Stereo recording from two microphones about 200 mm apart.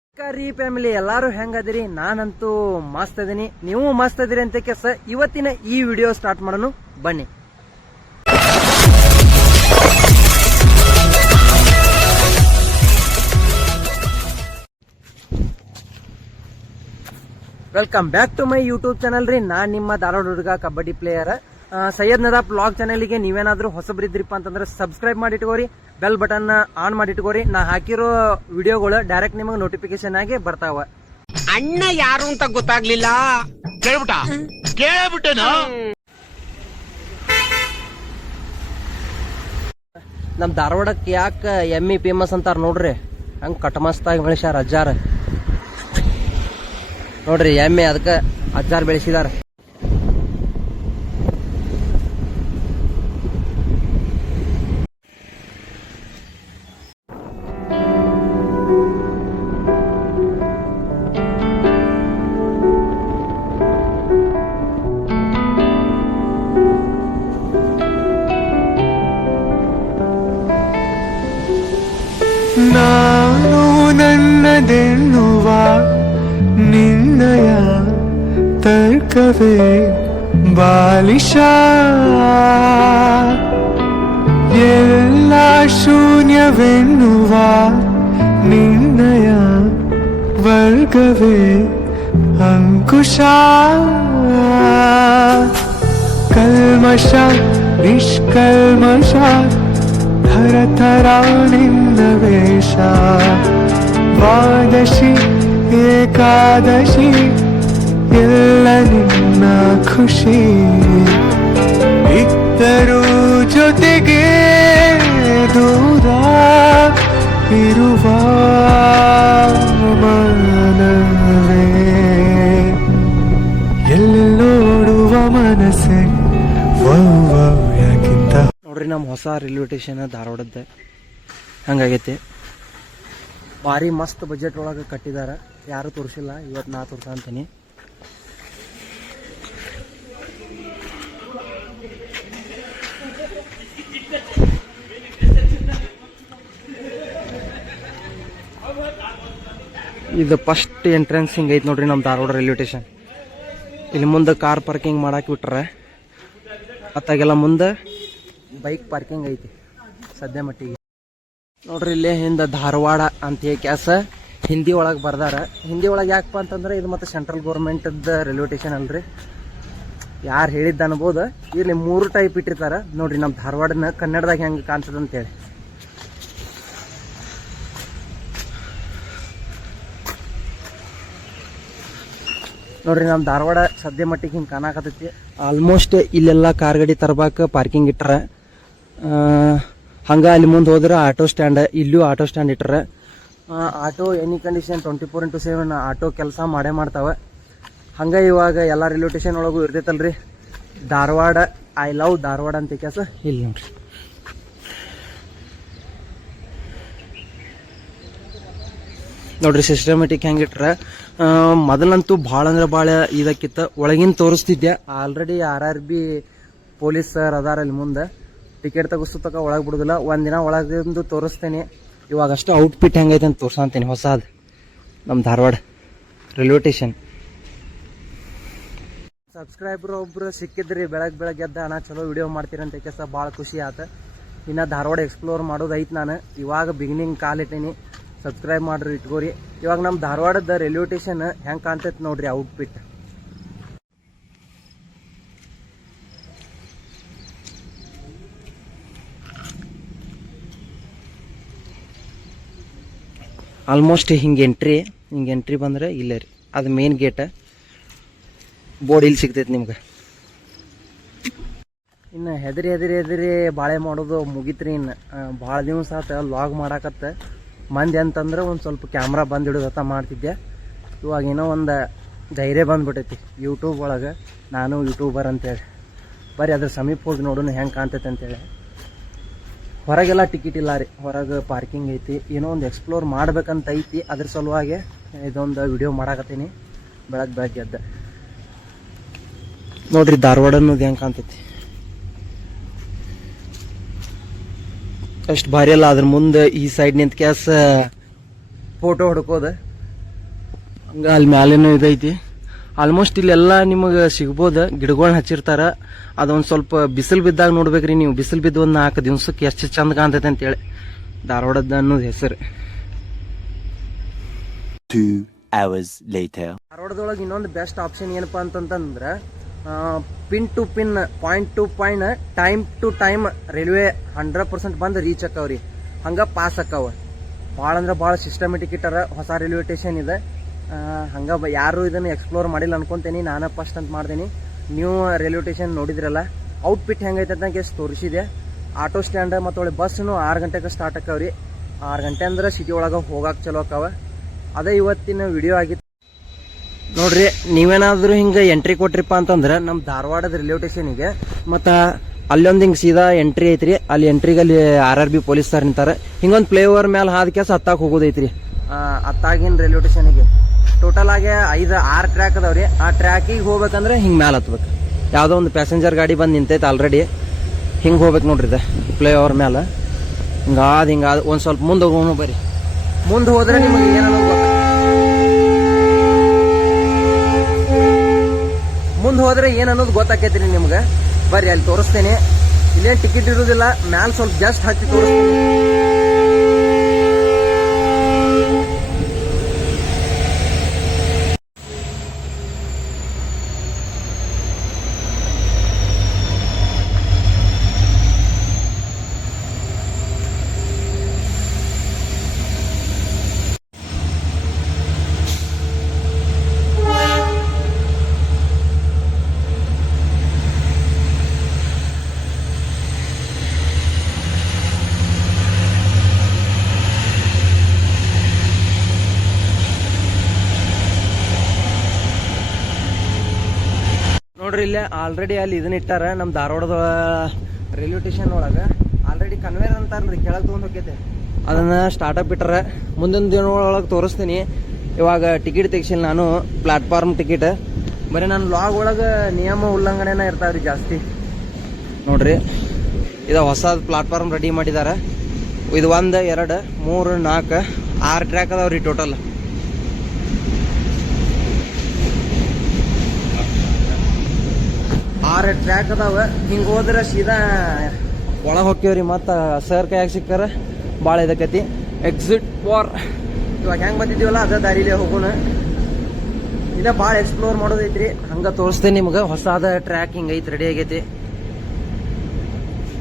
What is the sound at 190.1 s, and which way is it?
Speech, 5° left (ahead or behind).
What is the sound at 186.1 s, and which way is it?
Speech, centre (ahead or behind).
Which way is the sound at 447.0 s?
10° left (ahead or behind).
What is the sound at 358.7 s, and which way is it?
Speech, 15° right (ahead or behind).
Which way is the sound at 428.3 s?
5° right (ahead or behind).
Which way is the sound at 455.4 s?
15° right (ahead or behind).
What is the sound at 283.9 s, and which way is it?
Speech, 10° right (ahead or behind).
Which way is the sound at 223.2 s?
15° right (ahead or behind).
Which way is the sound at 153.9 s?
Centre (ahead or behind).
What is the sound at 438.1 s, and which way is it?
Speech, 35° right (ahead or behind).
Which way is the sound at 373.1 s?
10° right (ahead or behind).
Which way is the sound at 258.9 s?
Centre (ahead or behind).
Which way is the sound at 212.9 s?
Centre (ahead or behind).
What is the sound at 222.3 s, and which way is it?
Speech, 40° right (ahead or behind).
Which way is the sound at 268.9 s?
5° right (ahead or behind).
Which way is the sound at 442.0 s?
50° right (ahead or behind).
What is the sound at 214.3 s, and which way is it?
Speech, 50° right (ahead or behind).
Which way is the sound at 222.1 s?
20° right (ahead or behind).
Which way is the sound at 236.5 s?
10° right (ahead or behind).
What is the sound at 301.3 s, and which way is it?
Speech, 25° right (ahead or behind).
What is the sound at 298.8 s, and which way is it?
Speech, 10° right (ahead or behind).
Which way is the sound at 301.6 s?
10° right (ahead or behind).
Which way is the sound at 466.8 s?
10° right (ahead or behind).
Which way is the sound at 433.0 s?
25° left (ahead or behind).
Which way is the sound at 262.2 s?
15° right (ahead or behind).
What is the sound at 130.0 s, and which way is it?
Speech, 10° left (ahead or behind).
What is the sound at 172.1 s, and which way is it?
Speech, 15° right (ahead or behind).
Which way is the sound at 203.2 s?
35° right (ahead or behind).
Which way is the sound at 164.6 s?
30° right (ahead or behind).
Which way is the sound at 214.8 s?
30° right (ahead or behind).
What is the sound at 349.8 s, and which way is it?
Speech, 15° right (ahead or behind).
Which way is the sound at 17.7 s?
15° right (ahead or behind).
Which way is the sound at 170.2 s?
10° right (ahead or behind).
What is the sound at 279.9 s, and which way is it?
Speech, 10° right (ahead or behind).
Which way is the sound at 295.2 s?
Centre (ahead or behind).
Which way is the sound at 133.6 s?
20° right (ahead or behind).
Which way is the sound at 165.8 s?
15° right (ahead or behind).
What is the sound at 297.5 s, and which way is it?
Speech, 20° right (ahead or behind).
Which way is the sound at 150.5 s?
5° right (ahead or behind).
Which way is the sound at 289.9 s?
10° right (ahead or behind).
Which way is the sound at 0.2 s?
15° right (ahead or behind).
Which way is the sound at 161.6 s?
10° left (ahead or behind).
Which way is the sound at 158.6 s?
15° right (ahead or behind).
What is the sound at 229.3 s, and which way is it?
Speech, 10° right (ahead or behind).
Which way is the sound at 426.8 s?
15° right (ahead or behind).